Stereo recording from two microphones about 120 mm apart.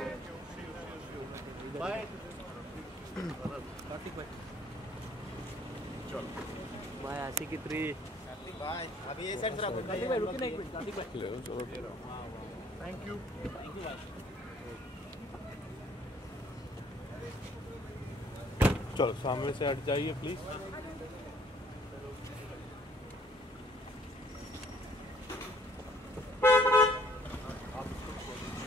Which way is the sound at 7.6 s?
20° right (ahead or behind).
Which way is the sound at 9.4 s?
50° left (ahead or behind).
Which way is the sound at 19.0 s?
40° left (ahead or behind).